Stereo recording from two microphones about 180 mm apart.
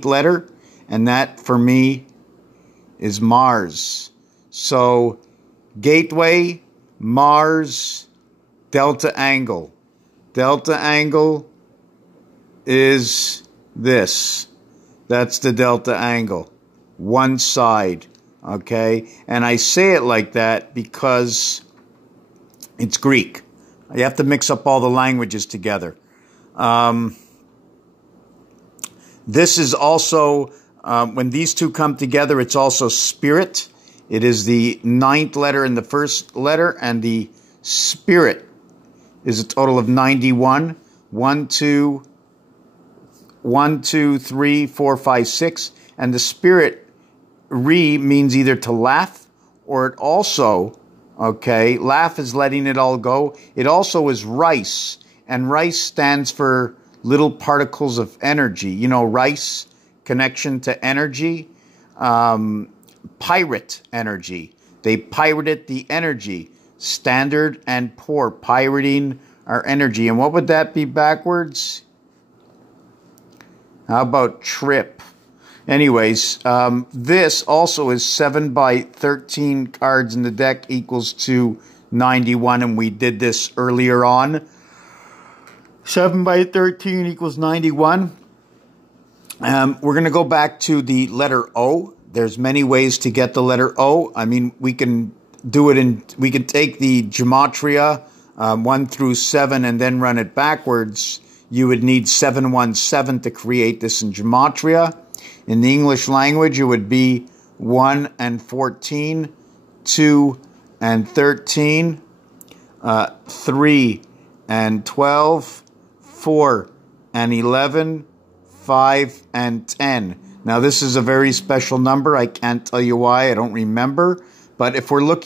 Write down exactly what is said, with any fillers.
letter, and that for me is Mars. So Gateway, Mars, delta angle. Delta angle is this. That's the delta angle. One side. Okay? And I say it like that because it's Greek. You have to mix up all the languages together. Um, this is also, um, when these two come together, it's also spirit. It is the ninth letter in the first letter, and the spirit is a total of ninety-one. One, two, one, two, three, four, five, six. And the spirit, re, means either to laugh, or it also, okay, laugh is letting it all go. It also is rice, and rice stands for little particles of energy. You know, rice, connection to energy. Um, pirate energy. They pirated the energy. Standard and poor, pirating our energy. And what would that be backwards? How about trip? Anyways, um, this also is seven by thirteen cards in the deck equals to ninety-one, and we did this earlier on. seven by thirteen equals ninety-one. Um, we're going to go back to the letter O. There's many ways to get the letter O. I mean, we can do it in, we can take the gematria, um, one through seven, and then run it backwards. You would need seven one seven to create this in gematria. In the English language, it would be one and fourteen, two and thirteen, uh, three and twelve, four and eleven, five and ten. Now, this is a very special number. I can't tell you why. I don't remember. But if we're looking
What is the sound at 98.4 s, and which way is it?
Speech, 20° left (ahead or behind).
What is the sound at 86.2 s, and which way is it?
Speech, 5° left (ahead or behind).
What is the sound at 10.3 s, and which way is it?
Speech, 5° right (ahead or behind).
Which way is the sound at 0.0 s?
Centre (ahead or behind).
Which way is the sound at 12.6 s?
Centre (ahead or behind).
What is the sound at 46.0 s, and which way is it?
Speech, centre (ahead or behind).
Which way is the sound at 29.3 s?
20° left (ahead or behind).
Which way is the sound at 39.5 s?
15° left (ahead or behind).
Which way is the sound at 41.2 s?
20° left (ahead or behind).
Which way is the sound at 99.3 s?
5° left (ahead or behind).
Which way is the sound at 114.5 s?
Centre (ahead or behind).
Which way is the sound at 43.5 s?
15° left (ahead or behind).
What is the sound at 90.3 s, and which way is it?
Speech, 25° left (ahead or behind).